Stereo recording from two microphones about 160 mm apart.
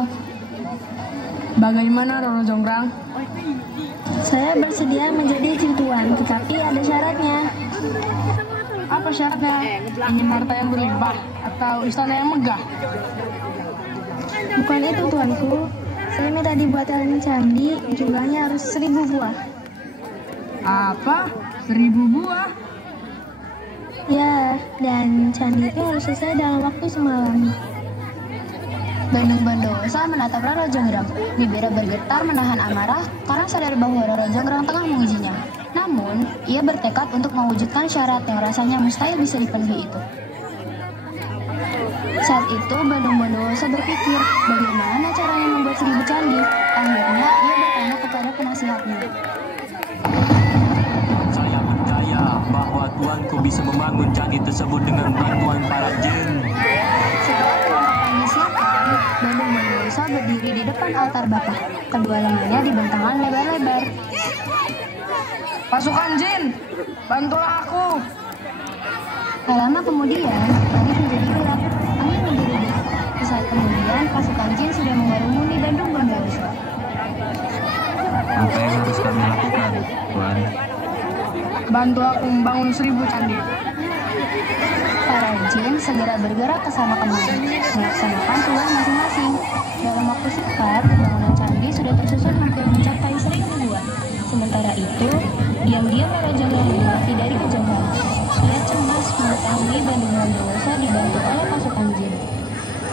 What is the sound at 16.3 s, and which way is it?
A woman's voice, 25° left (ahead or behind).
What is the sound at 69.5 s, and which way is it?
A woman's voice, 20° left (ahead or behind).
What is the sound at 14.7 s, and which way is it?
A woman's voice, 25° left (ahead or behind).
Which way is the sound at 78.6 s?
20° left (ahead or behind).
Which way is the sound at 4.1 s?
30° left (ahead or behind).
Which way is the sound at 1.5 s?
30° left (ahead or behind).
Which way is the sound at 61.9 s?
20° left (ahead or behind).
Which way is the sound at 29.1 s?
25° left (ahead or behind).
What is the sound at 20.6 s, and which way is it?
A woman's voice, 25° left (ahead or behind).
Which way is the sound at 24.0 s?
25° left (ahead or behind).